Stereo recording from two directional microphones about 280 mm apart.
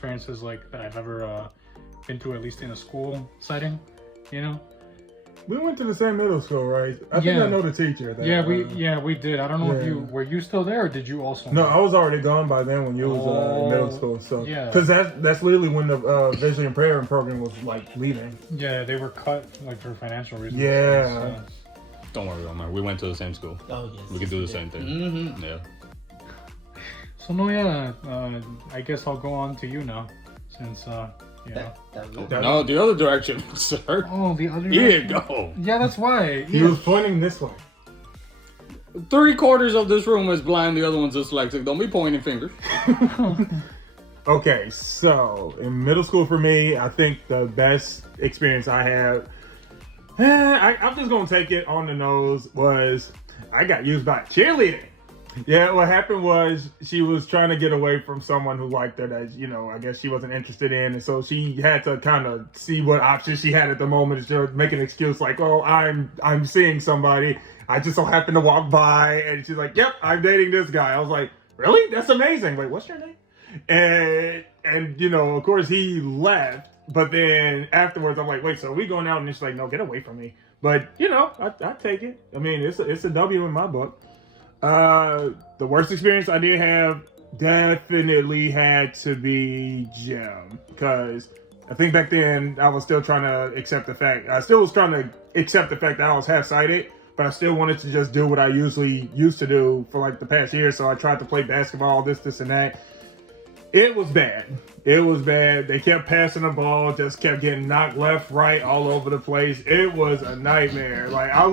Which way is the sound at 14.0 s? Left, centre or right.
Right.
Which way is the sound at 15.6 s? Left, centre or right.
Centre.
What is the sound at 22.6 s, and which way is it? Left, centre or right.
Speech, centre.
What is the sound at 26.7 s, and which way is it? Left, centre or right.
Speech, centre.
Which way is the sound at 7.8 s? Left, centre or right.
Centre.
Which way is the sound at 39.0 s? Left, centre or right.
Centre.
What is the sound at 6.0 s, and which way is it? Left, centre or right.
Speech, centre.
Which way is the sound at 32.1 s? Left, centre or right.
Centre.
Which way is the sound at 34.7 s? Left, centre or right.
Centre.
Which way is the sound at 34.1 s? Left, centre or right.
Centre.